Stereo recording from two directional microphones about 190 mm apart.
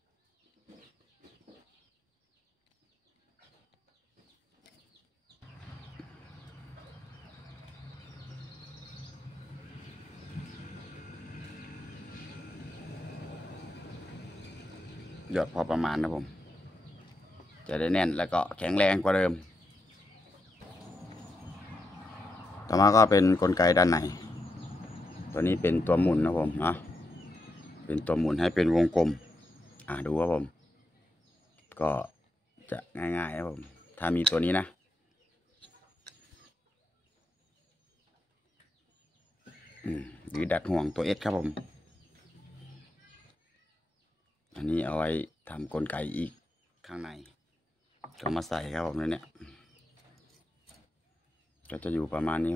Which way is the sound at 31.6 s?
10° left (ahead or behind).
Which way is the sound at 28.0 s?
5° left (ahead or behind).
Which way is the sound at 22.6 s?
20° left (ahead or behind).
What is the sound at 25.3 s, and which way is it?
Speech, 10° left (ahead or behind).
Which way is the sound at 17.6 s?
5° left (ahead or behind).